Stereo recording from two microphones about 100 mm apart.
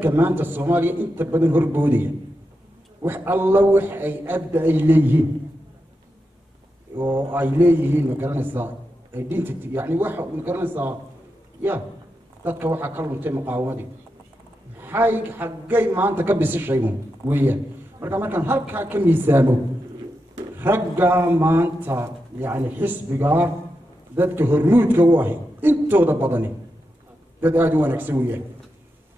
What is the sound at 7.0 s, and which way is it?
A man's voice, 20° right (ahead or behind).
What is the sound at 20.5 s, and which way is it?
A man's voice, 20° right (ahead or behind).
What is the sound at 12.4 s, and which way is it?
A man's voice, 20° right (ahead or behind).